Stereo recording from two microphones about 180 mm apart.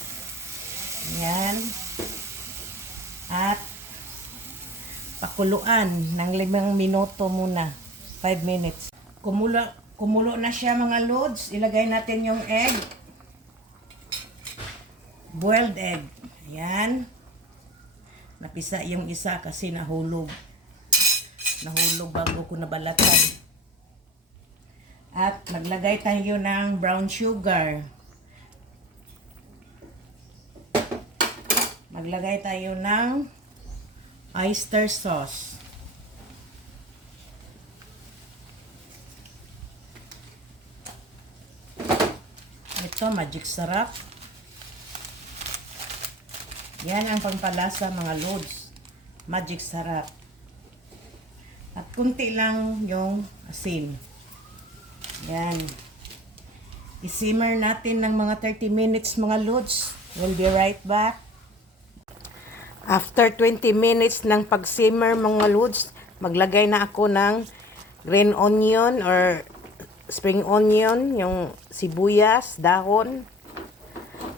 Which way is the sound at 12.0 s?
50° right (ahead or behind).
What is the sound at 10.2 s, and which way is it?
Speech, 45° right (ahead or behind).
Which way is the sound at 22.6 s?
35° right (ahead or behind).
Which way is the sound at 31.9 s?
45° right (ahead or behind).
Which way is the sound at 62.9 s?
10° left (ahead or behind).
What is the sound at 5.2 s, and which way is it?
Speech, 35° right (ahead or behind).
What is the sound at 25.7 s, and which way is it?
Speech, 45° right (ahead or behind).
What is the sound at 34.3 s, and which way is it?
Speech, 45° right (ahead or behind).